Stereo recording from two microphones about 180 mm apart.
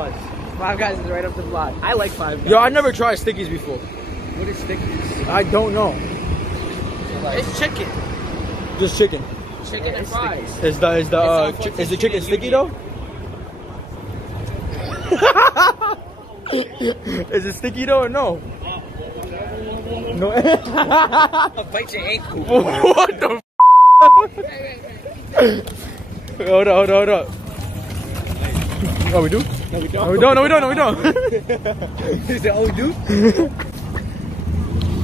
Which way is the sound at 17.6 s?
10° left (ahead or behind).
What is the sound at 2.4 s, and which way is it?
Speech, 10° left (ahead or behind).